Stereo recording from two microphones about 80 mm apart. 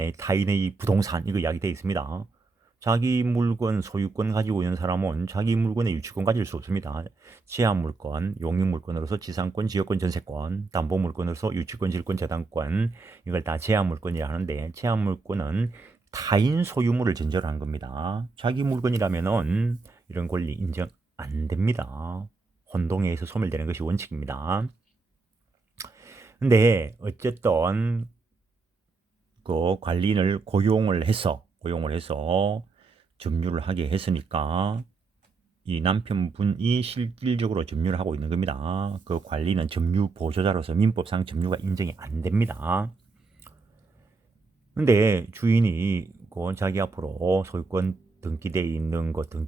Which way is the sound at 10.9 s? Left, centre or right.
Right.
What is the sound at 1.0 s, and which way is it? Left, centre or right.
Speech, right.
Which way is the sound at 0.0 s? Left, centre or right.
Right.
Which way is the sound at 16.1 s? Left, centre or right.
Right.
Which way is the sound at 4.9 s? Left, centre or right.
Right.